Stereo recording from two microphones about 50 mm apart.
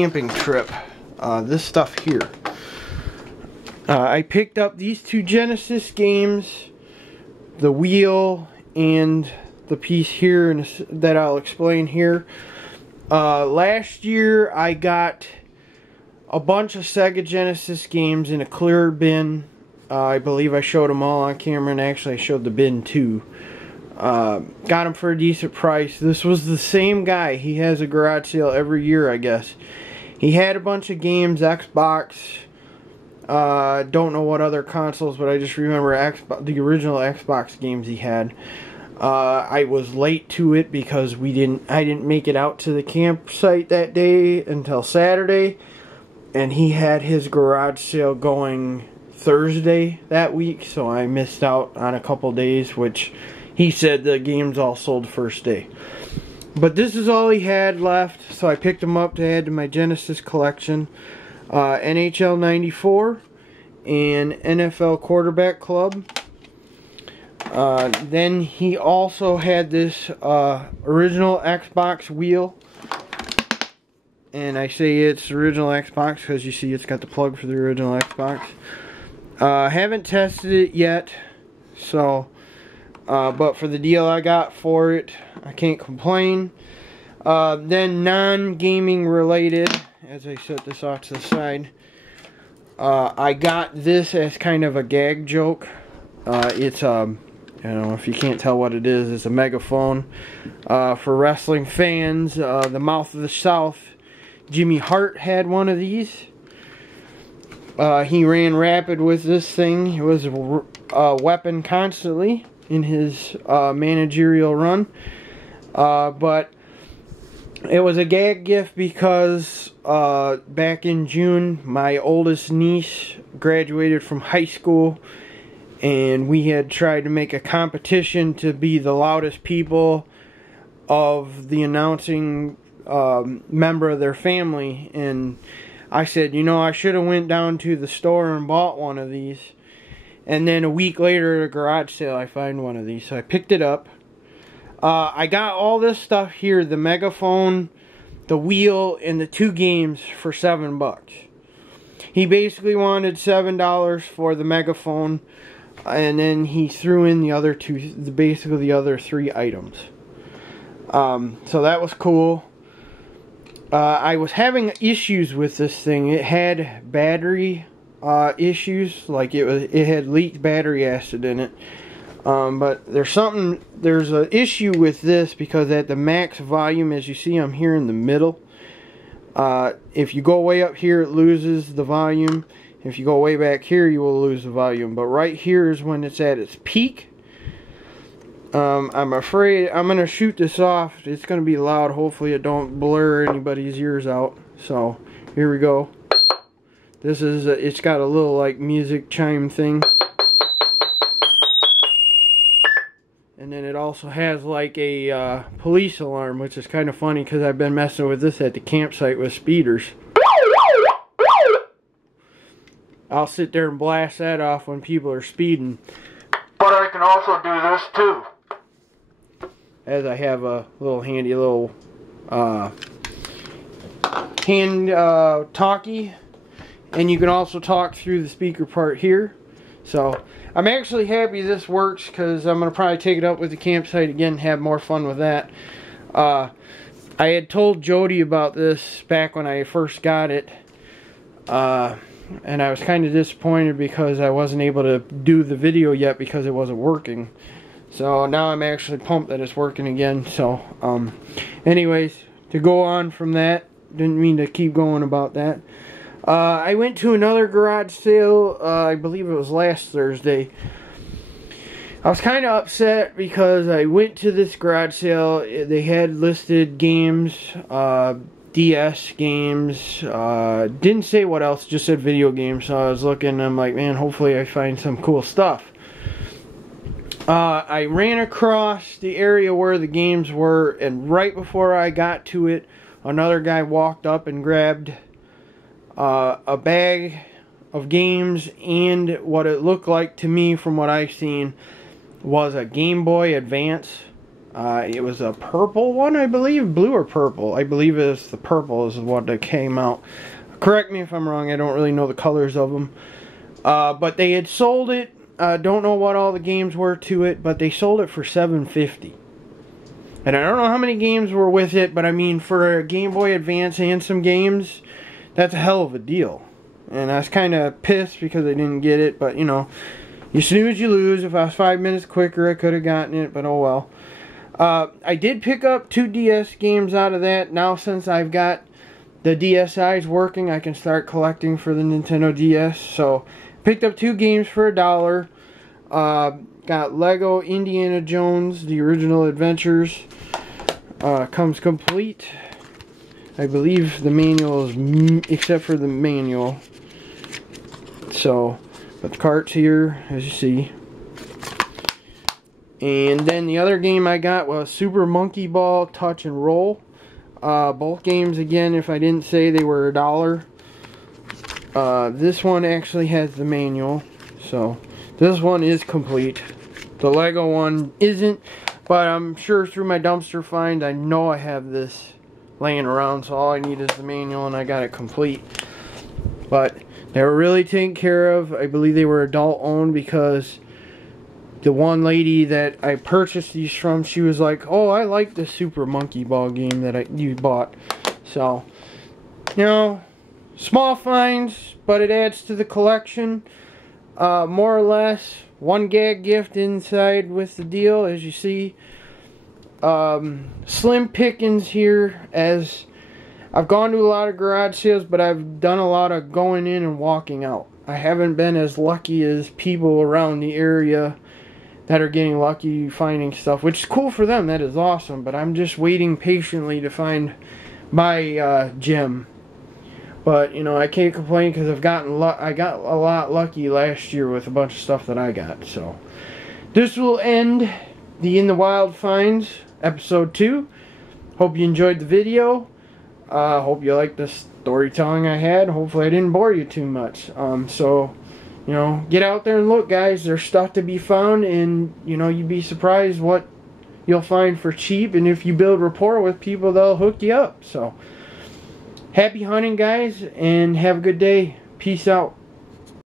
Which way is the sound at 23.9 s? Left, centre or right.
Right.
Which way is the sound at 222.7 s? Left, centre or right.
Centre.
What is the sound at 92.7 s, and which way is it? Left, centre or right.
Speech, right.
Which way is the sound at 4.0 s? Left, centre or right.
Right.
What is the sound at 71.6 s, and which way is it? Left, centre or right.
Speech, right.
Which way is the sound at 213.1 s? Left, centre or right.
Right.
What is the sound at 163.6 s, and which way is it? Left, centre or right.
Speech, right.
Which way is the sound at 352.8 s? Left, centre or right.
Right.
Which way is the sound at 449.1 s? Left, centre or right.
Right.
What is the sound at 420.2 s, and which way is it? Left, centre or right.
Speech, right.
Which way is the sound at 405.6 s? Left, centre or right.
Right.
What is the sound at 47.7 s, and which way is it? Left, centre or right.
Speech, right.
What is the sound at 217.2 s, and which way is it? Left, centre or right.
Speech, centre.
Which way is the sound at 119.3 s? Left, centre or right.
Right.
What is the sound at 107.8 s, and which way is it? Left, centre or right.
Speech, right.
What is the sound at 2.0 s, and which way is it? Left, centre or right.
Speech, centre.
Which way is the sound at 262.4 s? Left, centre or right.
Right.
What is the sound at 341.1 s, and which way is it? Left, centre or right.
Speech, right.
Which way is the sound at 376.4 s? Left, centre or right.
Centre.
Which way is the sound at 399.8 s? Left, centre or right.
Right.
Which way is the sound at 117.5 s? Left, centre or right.
Right.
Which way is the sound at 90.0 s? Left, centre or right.
Right.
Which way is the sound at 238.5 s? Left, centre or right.
Right.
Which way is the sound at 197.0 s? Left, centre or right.
Right.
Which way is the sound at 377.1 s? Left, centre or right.
Right.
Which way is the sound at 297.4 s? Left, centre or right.
Right.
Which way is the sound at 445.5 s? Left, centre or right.
Right.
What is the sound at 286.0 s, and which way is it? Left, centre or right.
Speech, right.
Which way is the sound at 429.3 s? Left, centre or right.
Right.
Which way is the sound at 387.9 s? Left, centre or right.
Centre.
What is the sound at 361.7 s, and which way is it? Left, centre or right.
Speech, right.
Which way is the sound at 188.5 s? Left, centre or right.
Right.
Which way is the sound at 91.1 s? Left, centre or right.
Centre.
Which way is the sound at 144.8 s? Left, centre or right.
Right.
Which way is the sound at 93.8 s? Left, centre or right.
Right.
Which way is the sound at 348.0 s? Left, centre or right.
Right.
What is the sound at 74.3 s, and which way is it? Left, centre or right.
Speech, right.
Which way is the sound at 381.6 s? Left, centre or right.
Right.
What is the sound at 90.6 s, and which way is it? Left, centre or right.
Rub, right.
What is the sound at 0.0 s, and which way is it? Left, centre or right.
Speech, centre.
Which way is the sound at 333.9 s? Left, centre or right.
Right.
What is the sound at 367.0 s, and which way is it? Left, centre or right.
Speech, right.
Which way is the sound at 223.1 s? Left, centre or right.
Right.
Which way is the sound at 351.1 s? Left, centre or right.
Centre.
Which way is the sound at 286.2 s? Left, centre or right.
Right.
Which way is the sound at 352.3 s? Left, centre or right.
Centre.